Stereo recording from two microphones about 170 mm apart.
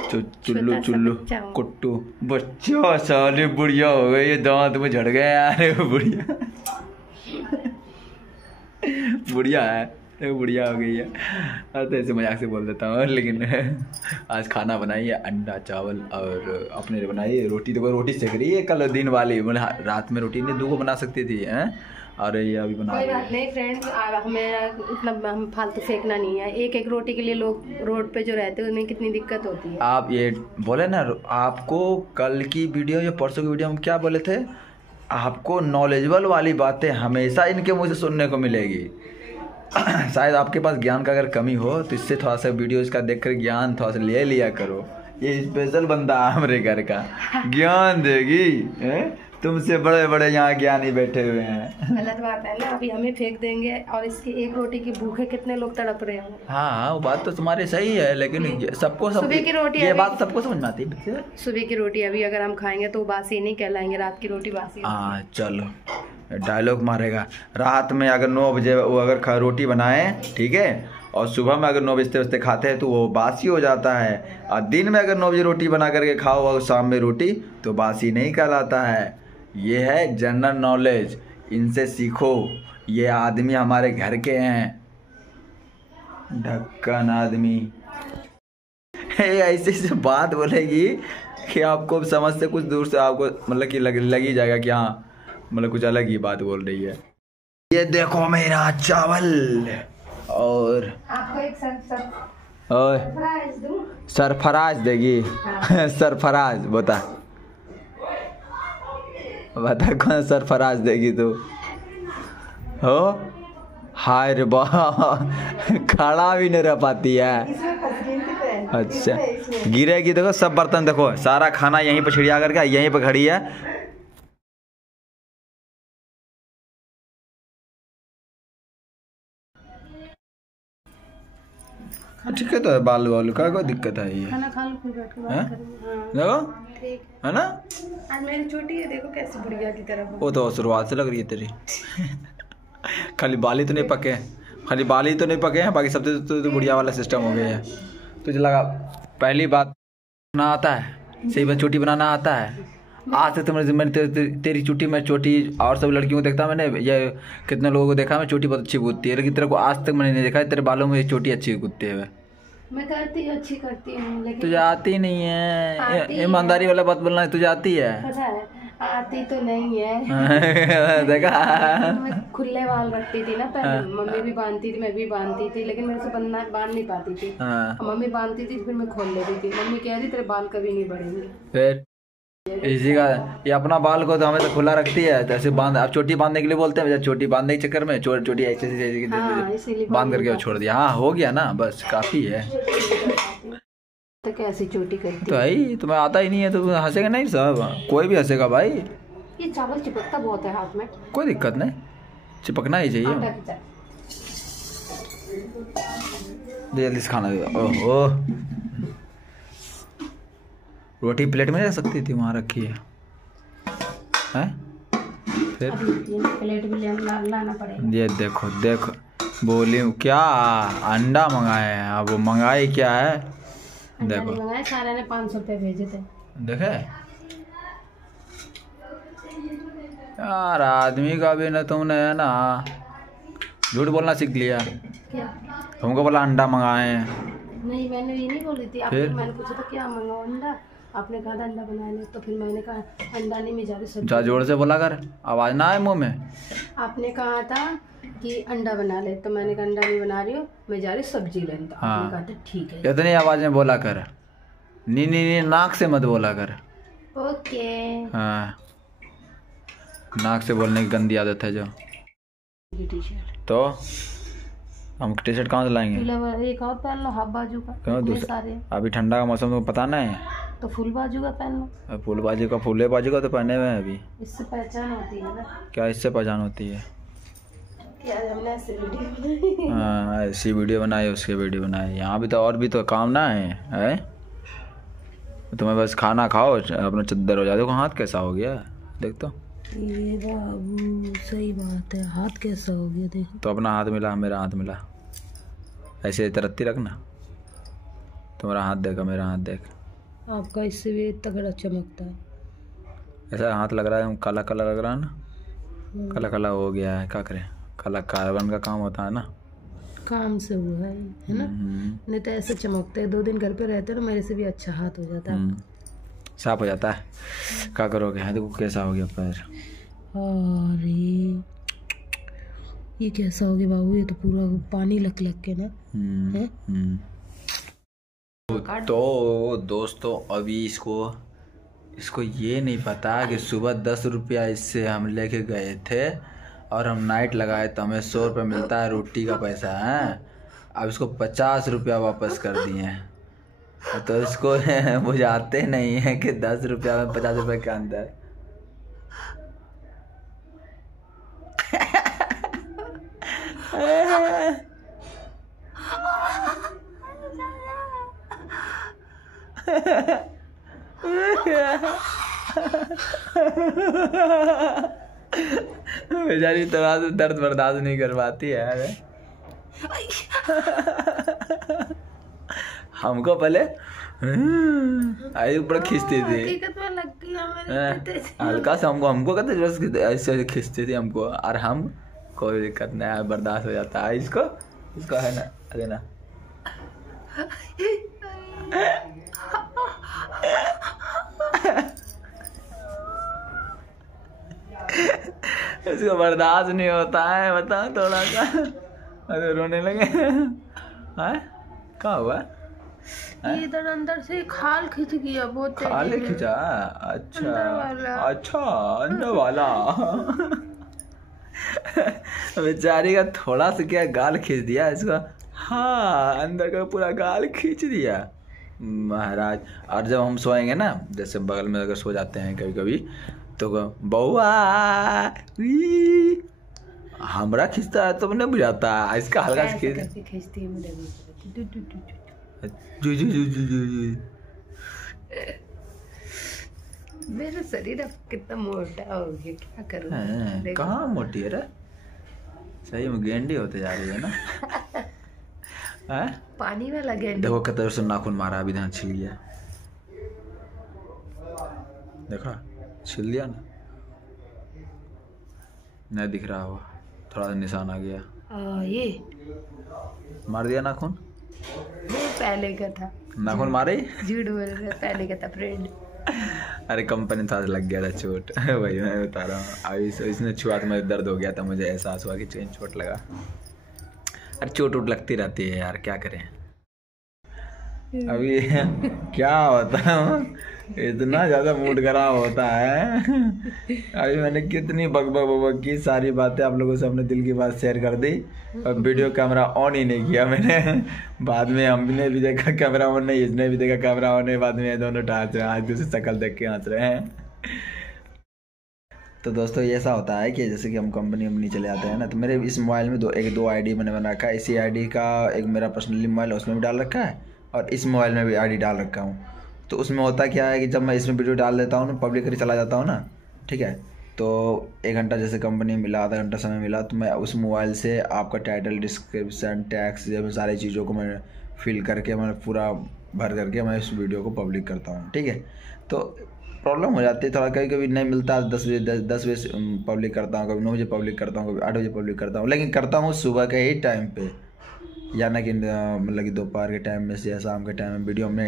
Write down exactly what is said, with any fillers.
चुल्लू चुल्लू कुट्टू बच्चा साले बुढ़िया हो गए, ये दांत में झड़ गया यार। बुढ़िया बुढ़िया है, बुढ़िया हो गई है। तो ऐसे मजाक से बोल देता हूँ, लेकिन आज खाना बनाई है अंडा चावल और अपने लिए बनाई है रोटी। तो रोटी सेक रही है, कल दिन वाली मतलब रात में रोटी नहीं दो को बना सकती थी हैं, और ये अभी बना रही है। कोई बात नहीं फ्रेंड्स, हमें मतलब हम फालतू फेंकना नहीं है। एक एक रोटी के लिए लोग रोड पे जो रहते हैं उन्हें कितनी दिक्कत होती है। आप ये बोले ना, आपको कल की वीडियो या परसों की वीडियो में क्या बोले थे, आपको नॉलेजेबल वाली बातें हमेशा इनके मुँह से सुनने को मिलेगी। शायद आपके पास ज्ञान का अगर कमी हो तो इससे थोड़ा सा वीडियो इसका देखकर ज्ञान थोड़ा सा ले लिया करो। ये स्पेशल बंदा हमारे घर का ज्ञान देगी, तुमसे बड़े बड़े यहाँ ज्ञानी बैठे हुए हैं। गलत बात है ना, अभी हमें फेंक देंगे और इसकी एक रोटी की भूखे कितने लोग तड़प रहे हैं। हाँ वो बात तो तुम्हारी सही है, लेकिन सबको सब सुबह की रोटी ये बात सबको समझ में आती है। सुबह की रोटी अभी अगर हम खाएंगे तो बासी नहीं कहलाएंगे, रात की रोटी बासी। हाँ चलो डायलॉग मारेगा, रात में अगर नौ बजे वो अगर रोटी बनाए ठीक है, और सुबह में अगर नौ बजते बजते खाते हैं तो वो बासी हो जाता है, और दिन में अगर नौ बजे रोटी बना करके खाओ और शाम में रोटी तो बासी नहीं कहलाता है। ये है जनरल नॉलेज, इनसे सीखो। ये आदमी हमारे घर के हैं, ढक्कन आदमी। ऐसी से बात बोलेगी कि आपको समझ से कुछ दूर से आपको मतलब कि लग लगी जाएगा कि हाँ मतलब कुछ अलग ही बात बोल रही है। ये देखो मेरा चावल, और आपको एक सरफराज दूं? सरफराज देगी? हाँ। सरफराज बता बता कौन सरफराज देगी तू? हो हाय रे बा, खड़ा भी नहीं रह पाती है। अच्छा गिरेगी, देखो सब बर्तन देखो, सारा खाना यहीं पर छिड़िया करके यहीं पर खड़ी है। ठीक है तो है, बाल वाल का कोई दिक्कत है ये, खाना खा लो फिर बैठ के बात करेंगे। देखो है ना, आज मेरी छोटी है देखो कैसे बुढ़िया की तरह। वो तो शुरुआत से लग रही है तेरी। खाली बाली तो नहीं पके, खाली बाली तो नहीं पके हैं, बाकी सब तो, तो, तो बुढ़िया वाला सिस्टम हो गया है। तुझे लगा पहली बात बनाना आता है, सही बात चोटी बनाना आता है। आज तक तुम्हें मैंने ते, ते, तेरी चोटी मैं चोटी और सब लड़कियों को देखता मैंने, ये कितने लोगों को देखा मैं चोटी बहुत अच्छी कूदती है, लेकिन तेरे को आज तक मैंने नहीं देखा तेरे बालों में चोटी अच्छी कूदती है। मैं करती अच्छी करती हूँ, लेकिन तुझे आती नहीं है। ईमानदारी वाला बात बोलना है, तुझे आती है? पता है आती तो नहीं है। देखा मैं खुले बाल रखती थी ना पहले, मम्मी भी बांधती थी मैं भी बांधती थी, लेकिन मेरे से बनना बांध नहीं पाती थी। मम्मी बांधती थी फिर मैं खोल लेती थी, मम्मी कह रही तेरे बाल कभी नहीं बढ़ेंगे। फिर इसी का ये अपना बाल को तो हमें तो खुला रखती है, तो ऐसे बांध अब चोटी बांधने के लिए बोलते हैं, चोटी बांधने के चक्कर में चोटी चोटी ऐसे ऐसे बांध करके छोड़ दिया। हाँ हो गया ना, बस काफी है। तो कैसी चोटी करती तो भाई तुम्हें आता ही नहीं है तो हंसेगा नहीं सब, कोई भी हंसेगा भाई। ये चावल चिपकता बहुत है हाथ में, कोई दिक्कत नहीं, चिपकना ही चाहिए। जल्दी से खाना दे। ओहो रोटी प्लेट में रख सकती थी, वहाँ रखी है, है? फिर प्लेट भी लाना पड़ेगा। ये देखो देखो बोली क्या अंडा मंगाए हैं, अब वो मंगाई क्या है देखो। मंगाए सारे ने पाँच सौ रुपये भेजे थे। देखे यार आदमी का भी ना तुमने है ना झूठ बोलना सीख लिया। क्या तुमको बोला अंडा मंगाए हैं? नहीं मैंने ये नहीं बोली थी। आपने मैंने पूछा था क्या मंगाओ अंडा, आपने कहा था अंडा बनाने, तो फिर मैंने कहा अंडा नहीं मैं ज़्यादा सब जा जोर से बोला कर, आवाज़ ना आए मुंह में। आपने कहा था कि अंडा बना ले, तो मैंने कहा अंडा नहीं बना रही हो मैं जा रही सब्जी लेने, तो हाँ। आपने कहा था ठीक है। इतनी आवाज़ में बोला कर, नी नी नी नाक से मत बोला कर। ओके हाँ नाक से बोलने की गंदी आदत है जो। टी शर्ट तो हम टी शर्ट कहाँ से लाएंगे? एक और पहन लो हाफ बाजू का। क्यों दूसरा? अभी ठंडा का मौसम तो पता नहीं है, तो फुल बाजू का पहन लो। फुल बाजू का फुले बाजू का तो पहने हुए हैं अभी। इससे पहचान होती है ना? क्या इससे पहचान होती है? यार हमने ऐसे वीडियो हाँ ऐसी वीडियो बनाई, उसके वीडियो बनाई। यहाँ भी तो और भी तो काम ना है, है? तुम्हें बस खाना खाओ अपना चद्दर हो जाए। देखो हाथ कैसा हो गया, देख तो। ये बाबू सही बात है, हाथ कैसा हो गया देखो। तो अपना हाथ मिला, मेरा हाथ मिला, ऐसे तरत्ती रखना। तुम्हारा हाथ देखा, मेरा हाथ देख। आपका इससे भी तगड़ा चमकता है। ऐसा हाथ लग रहा है, काला काला लग रहा है ना, काला काला हो गया है। क्या करें, काला कार्बन का काम होता है ना, काम से हुआ है, है ना। नहीं तो ऐसे चमकते हैं, दो दिन घर पे रहते ना, मेरे से भी अच्छा हाथ हो जाता है, साफ हो जाता है। क्या करोगे, देखो कैसा हो गया पैर। अरे ये कैसा हो गया बाबू, ये तो पूरा पानी लग लग के ना है। तो दोस्तों अभी इसको इसको ये नहीं पता कि सुबह दस रुपया इससे हम लेके गए थे और हम नाइट लगाए तो हमें सौ रुपये मिलता है रोटी का पैसा है। अब इसको पचास रुपया वापस कर दिए हैं। तो इसको बुझाते नहीं है कि दस रुपया में पचास रुपये के अंदर बेचारी तो दर्द बर्दाश्त नहीं कर पाती है यार। हमको पहले आई ऊपर खींचती थी, हल्का सा हमको हमको कहते ऐसे खींचती थी हमको, और हम कोई दिक्कत नहीं है, बर्दाश्त हो जाता है। इसको इसको है ना, अरे ना इसको बर्दाश्त नहीं होता है, बता थोड़ा सा। अरे रोने लगे हैं, क्या हुआ? इधर अंदर से खाल खिंच गया, बहुत खाल खिंचा। अच्छा अच्छा अंदर वाला बेचारी का थोड़ा सा क्या गाल खींच दिया इसका। हाँ अंदर का पूरा गाल खींच दिया महाराज। और जब हम सोएंगे ना, जैसे बगल में अगर सो जाते हैं कभी कभी, तो बउआ हमरा खींचता है तो नहीं बुझाता, इसका हल्का से खींचती है। जू जू जू जू जू मेरा शरीर अब कितना मोटा हो गया, क्या करूं। कहाँ मोटी है रे, सही में गेंडी होते जा रही है ना। है पानी वाला गेंडी। देखो कितना से नाखून मारा, अभी ध्यान छिल गया, देखा छिल दिया ना, नहीं दिख रहा हुआ, थोड़ा सा निशान आ गया। आ, ये मार दिया नाखून, पहले का था नाखून मारे, झूठ बोल रहे, पहले का था फ्रेंड। अरे कंपनी था, लग गया था चोट। वही मैं बता रहा हूँ। अभी इसने छुआ तो मुझे दर्द हो गया था, मुझे एहसास हुआ कि चेन चोट लगा। अरे चोट उट लगती रहती है यार, क्या करें। अभी क्या होता है, इतना ज़्यादा मूड खराब होता है। अभी मैंने कितनी बकबक बकबक की, सारी बातें आप लोगों से अपने दिल की बात शेयर कर दी, और वीडियो कैमरा ऑन ही नहीं किया मैंने। बाद में हमने भी देखा कैमरा ऑन नहीं, इसने भी देखा कैमरा ऑन नहीं, बाद में दोनों हंस रहे हैं, आज दूसरी शक्ल देख के हंस रहे हैं। तो दोस्तों ये ऐसा होता है कि जैसे कि हम कंपनी कंपनी चले जाते हैं ना, तो मेरे इस मोबाइल में दो एक दो आईडी मैंने बना रखा है। इसी आईडी का एक मेरा पर्सनली मोबाइल, उसमें भी डाल रखा है, और इस मोबाइल में भी आईडी डाल रखा हूँ। तो उसमें होता क्या है कि जब मैं इसमें वीडियो डाल देता हूँ ना, पब्लिक करी चला जाता हूँ ना, ठीक है, तो एक घंटा जैसे कंपनी मिला, आधा घंटा समय मिला, तो मैं उस मोबाइल से आपका टाइटल, डिस्क्रिप्शन, टैक्स, जब सारी चीज़ों को मैं फिल करके, मैं पूरा भर करके मैं इस वीडियो को पब्लिक करता हूँ, ठीक है। तो प्रॉब्लम हो जाती है थोड़ा, कभी कभी नहीं मिलता, दस बजे दस दस बजे पब्लिक करता हूँ, कभी नौ बजे पब्लिक करता हूँ, कभी आठ बजे पब्लिक करता हूँ, लेकिन करता हूँ सुबह के ही टाइम पे, या ना कि मतलब कि दोपहर के टाइम में या शाम के टाइम में वीडियो में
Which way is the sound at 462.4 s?
20° left (ahead or behind).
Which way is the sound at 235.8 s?
10° left (ahead or behind).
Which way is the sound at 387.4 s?
25° left (ahead or behind).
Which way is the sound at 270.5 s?
30° left (ahead or behind).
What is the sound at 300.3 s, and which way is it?
Speech, 70° left (ahead or behind).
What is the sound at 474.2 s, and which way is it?
Speech, 5° right (ahead or behind).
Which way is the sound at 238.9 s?
10° right (ahead or behind).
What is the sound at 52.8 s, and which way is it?
Speech, 30° left (ahead or behind).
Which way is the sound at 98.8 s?
15° right (ahead or behind).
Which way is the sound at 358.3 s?
25° left (ahead or behind).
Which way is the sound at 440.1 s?
15° right (ahead or behind).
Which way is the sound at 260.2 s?
5° left (ahead or behind).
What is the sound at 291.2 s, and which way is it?
Speech, 90° left.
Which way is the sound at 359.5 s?
10° right (ahead or behind).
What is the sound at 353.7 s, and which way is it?
Speech, 5° right (ahead or behind).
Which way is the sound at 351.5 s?
5° right (ahead or behind).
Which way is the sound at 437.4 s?
20° left (ahead or behind).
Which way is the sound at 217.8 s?
5° left (ahead or behind).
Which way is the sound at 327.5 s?
70° left (ahead or behind).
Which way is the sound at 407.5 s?
15° left (ahead or behind).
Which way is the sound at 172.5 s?
35° left (ahead or behind).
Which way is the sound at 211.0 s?
10° left (ahead or behind).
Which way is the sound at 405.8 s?
5° right (ahead or behind).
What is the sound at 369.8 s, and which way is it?
Gasp, 30° left (ahead or behind).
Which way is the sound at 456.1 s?
5° right (ahead or behind).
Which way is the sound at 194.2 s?
30° left (ahead or behind).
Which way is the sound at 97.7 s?
25° left (ahead or behind).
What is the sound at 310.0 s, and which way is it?
Speech, 85° left.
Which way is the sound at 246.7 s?
30° left (ahead or behind).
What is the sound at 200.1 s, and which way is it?
A woman's voice, 30° left (ahead or behind).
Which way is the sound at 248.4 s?
30° left (ahead or behind).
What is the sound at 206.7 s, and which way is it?
Speech, 15° left (ahead or behind).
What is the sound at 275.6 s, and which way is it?
A man's voice, 5° left (ahead or behind).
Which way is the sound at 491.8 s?
10° right (ahead or behind).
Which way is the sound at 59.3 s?
20° left (ahead or behind).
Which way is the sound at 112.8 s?
30° left (ahead or behind).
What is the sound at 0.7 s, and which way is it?
Speech, 10° left (ahead or behind).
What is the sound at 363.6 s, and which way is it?
Laughter, 15° right (ahead or behind).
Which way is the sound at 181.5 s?
5° right (ahead or behind).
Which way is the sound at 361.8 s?
40° left (ahead or behind).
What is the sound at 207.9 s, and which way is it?
Speech, 10° left (ahead or behind).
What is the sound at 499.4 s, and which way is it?
Speech, 5° right (ahead or behind).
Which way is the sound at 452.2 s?
5° right (ahead or behind).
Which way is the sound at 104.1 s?
25° left (ahead or behind).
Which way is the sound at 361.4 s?
10° right (ahead or behind).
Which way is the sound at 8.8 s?
5° left (ahead or behind).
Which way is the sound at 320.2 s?
55° left (ahead or behind).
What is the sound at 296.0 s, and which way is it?
Speech, centre (ahead or behind).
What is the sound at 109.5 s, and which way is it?
Speech, 25° left (ahead or behind).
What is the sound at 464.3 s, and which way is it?
Speech, 25° left (ahead or behind).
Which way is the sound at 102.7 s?
35° left (ahead or behind).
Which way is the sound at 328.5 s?
Centre (ahead or behind).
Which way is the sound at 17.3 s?
15° right (ahead or behind).